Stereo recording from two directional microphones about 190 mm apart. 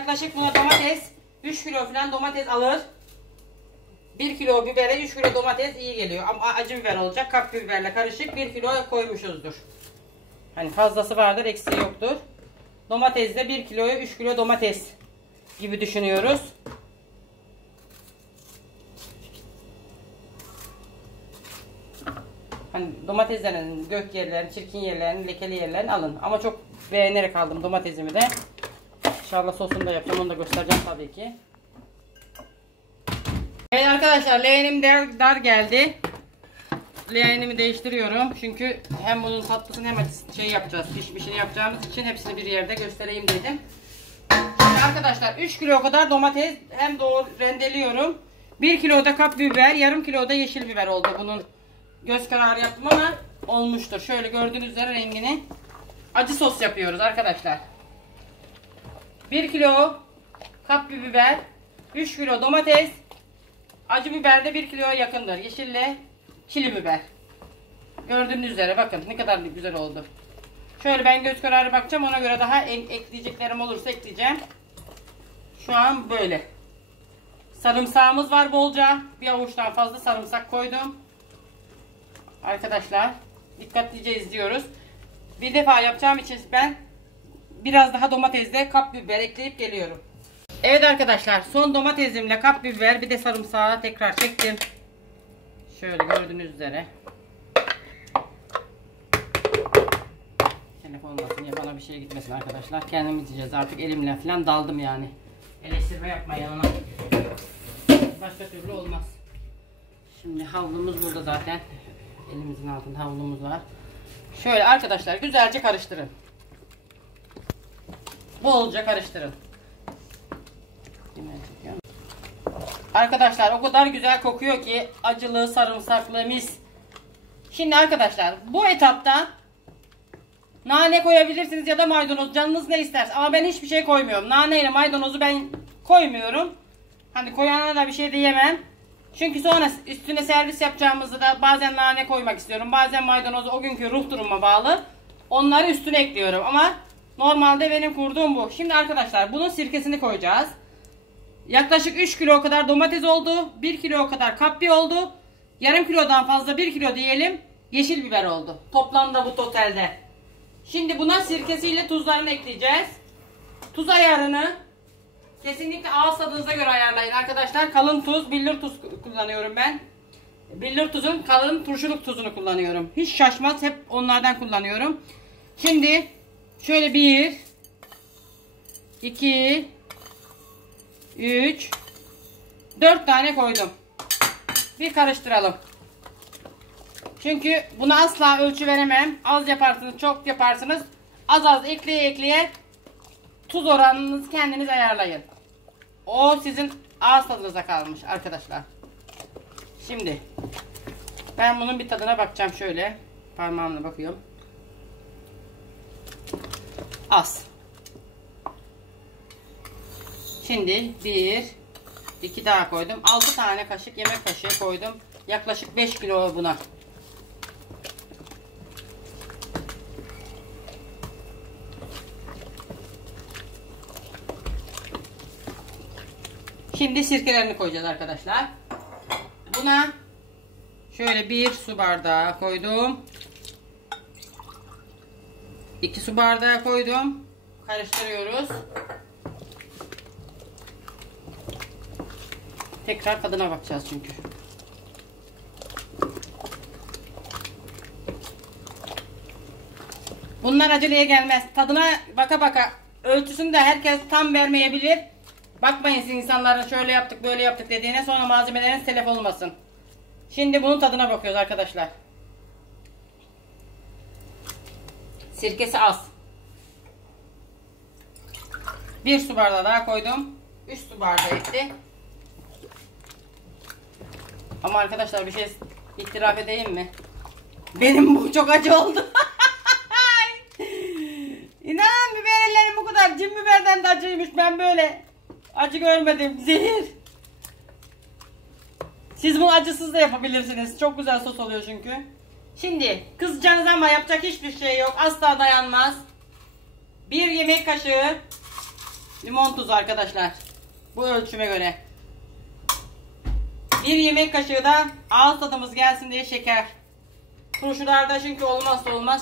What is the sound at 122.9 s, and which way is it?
A woman's voice, 45° right (ahead or behind).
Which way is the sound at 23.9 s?
25° right (ahead or behind).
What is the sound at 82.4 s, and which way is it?
A woman's voice, 45° right (ahead or behind).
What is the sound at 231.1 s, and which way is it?
Speech, 55° right (ahead or behind).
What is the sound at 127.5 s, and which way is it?
A woman's voice, 45° right (ahead or behind).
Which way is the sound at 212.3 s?
50° right (ahead or behind).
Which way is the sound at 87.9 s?
50° right (ahead or behind).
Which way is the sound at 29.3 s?
30° right (ahead or behind).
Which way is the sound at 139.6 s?
40° right (ahead or behind).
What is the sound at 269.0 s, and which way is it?
A woman's voice, 55° right (ahead or behind).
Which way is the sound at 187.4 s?
50° right (ahead or behind).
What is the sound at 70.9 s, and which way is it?
A woman's voice, 55° right (ahead or behind).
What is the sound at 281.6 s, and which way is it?
Speech, 45° right (ahead or behind).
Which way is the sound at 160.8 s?
35° right (ahead or behind).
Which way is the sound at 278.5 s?
40° right (ahead or behind).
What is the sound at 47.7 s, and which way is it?
A woman's voice, 45° right (ahead or behind).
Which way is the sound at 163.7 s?
40° right (ahead or behind).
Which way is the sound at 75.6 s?
45° right (ahead or behind).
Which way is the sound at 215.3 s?
45° right (ahead or behind).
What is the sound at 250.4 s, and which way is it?
A woman's voice, 45° right (ahead or behind).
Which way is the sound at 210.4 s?
50° right (ahead or behind).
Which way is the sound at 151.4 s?
50° right (ahead or behind).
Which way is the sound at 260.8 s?
50° right (ahead or behind).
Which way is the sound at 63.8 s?
50° right (ahead or behind).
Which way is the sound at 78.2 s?
40° right (ahead or behind).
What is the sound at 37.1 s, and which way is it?
Speech, 70° right (ahead or behind).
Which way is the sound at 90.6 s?
60° right (ahead or behind).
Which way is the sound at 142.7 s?
40° right (ahead or behind).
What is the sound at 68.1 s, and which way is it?
Speech, 55° right (ahead or behind).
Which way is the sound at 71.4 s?
55° right (ahead or behind).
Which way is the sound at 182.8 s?
55° right (ahead or behind).